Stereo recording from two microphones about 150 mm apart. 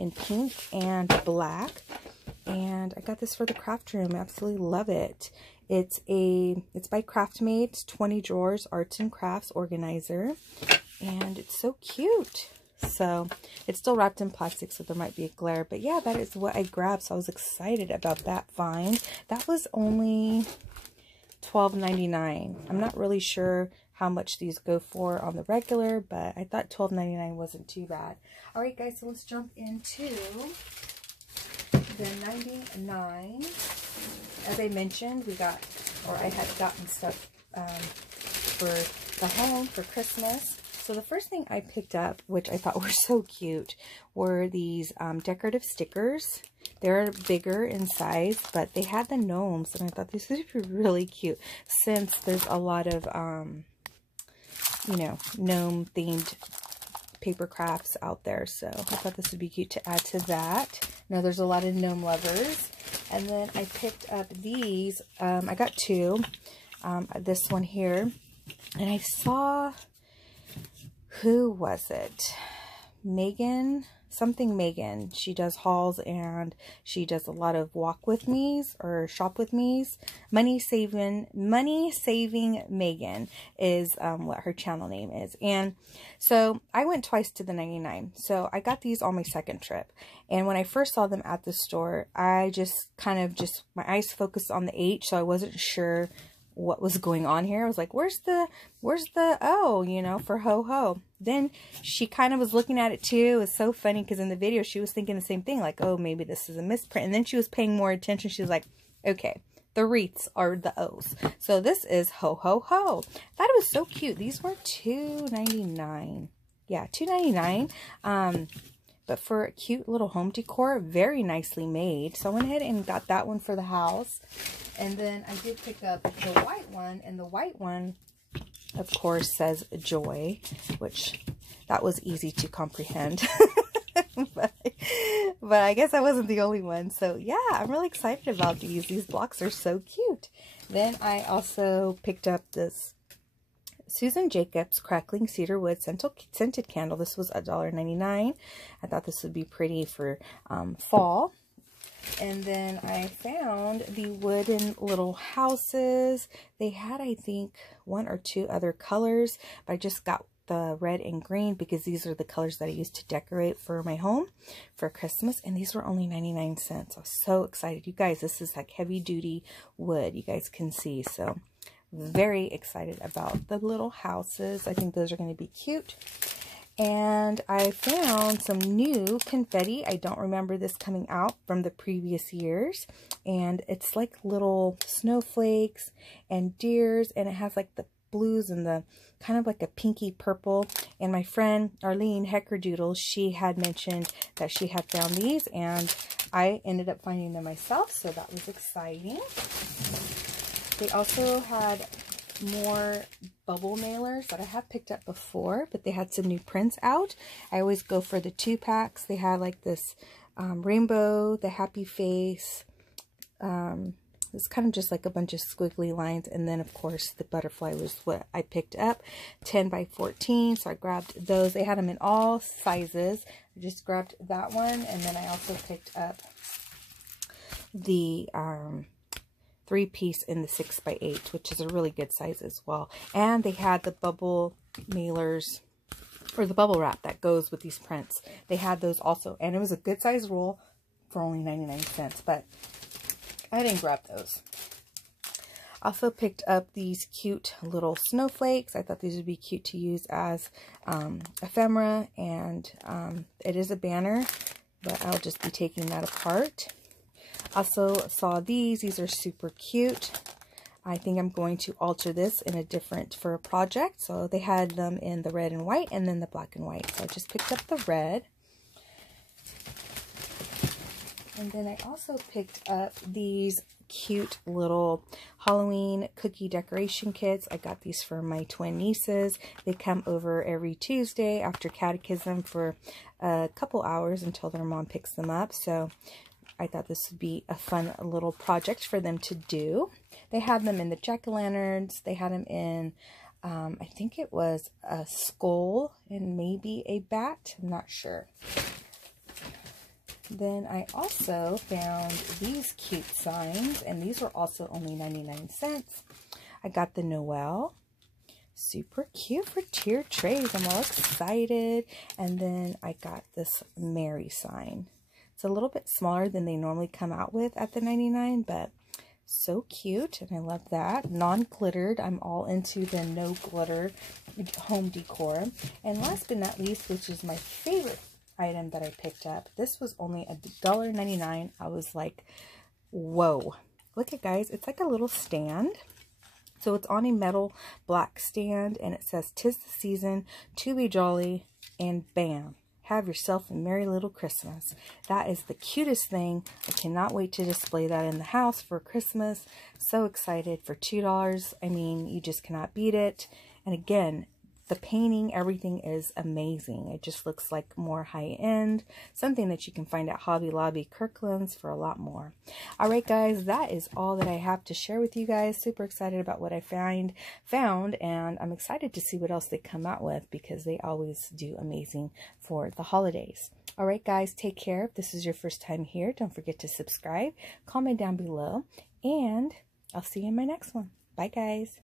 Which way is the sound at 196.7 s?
20° left (ahead or behind).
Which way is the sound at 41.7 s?
15° left (ahead or behind).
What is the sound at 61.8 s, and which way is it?
Speech, 30° left (ahead or behind).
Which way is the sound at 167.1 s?
Centre (ahead or behind).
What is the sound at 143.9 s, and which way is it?
Speech, centre (ahead or behind).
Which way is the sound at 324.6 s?
65° left (ahead or behind).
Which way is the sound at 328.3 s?
45° left (ahead or behind).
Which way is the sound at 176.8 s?
20° left (ahead or behind).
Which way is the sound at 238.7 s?
Centre (ahead or behind).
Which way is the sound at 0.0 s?
Centre (ahead or behind).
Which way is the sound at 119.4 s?
Centre (ahead or behind).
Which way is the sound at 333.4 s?
Centre (ahead or behind).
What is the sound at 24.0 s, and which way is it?
Speech, centre (ahead or behind).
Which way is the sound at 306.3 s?
Centre (ahead or behind).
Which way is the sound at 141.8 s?
10° left (ahead or behind).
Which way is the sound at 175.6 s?
30° left (ahead or behind).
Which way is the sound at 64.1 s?
40° left (ahead or behind).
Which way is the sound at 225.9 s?
35° left (ahead or behind).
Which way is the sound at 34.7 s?
60° left (ahead or behind).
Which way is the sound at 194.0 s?
15° right (ahead or behind).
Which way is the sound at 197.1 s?
35° left (ahead or behind).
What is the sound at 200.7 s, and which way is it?
Speech, 60° left (ahead or behind).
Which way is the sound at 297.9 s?
30° left (ahead or behind).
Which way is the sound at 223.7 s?
25° left (ahead or behind).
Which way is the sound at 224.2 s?
35° left (ahead or behind).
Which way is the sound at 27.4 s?
40° left (ahead or behind).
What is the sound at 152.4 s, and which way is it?
Speech, 60° left (ahead or behind).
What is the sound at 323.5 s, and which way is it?
Speech, 45° left (ahead or behind).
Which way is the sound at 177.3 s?
Centre (ahead or behind).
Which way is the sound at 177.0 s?
10° left (ahead or behind).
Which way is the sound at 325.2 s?
40° left (ahead or behind).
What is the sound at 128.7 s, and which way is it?
Speech, centre (ahead or behind).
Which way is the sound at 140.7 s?
40° left (ahead or behind).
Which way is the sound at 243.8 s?
30° left (ahead or behind).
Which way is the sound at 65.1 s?
10° left (ahead or behind).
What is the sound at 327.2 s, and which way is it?
Speech, 90° left.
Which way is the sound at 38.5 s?
85° left.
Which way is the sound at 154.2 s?
25° left (ahead or behind).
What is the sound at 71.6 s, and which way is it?
Speech, centre (ahead or behind).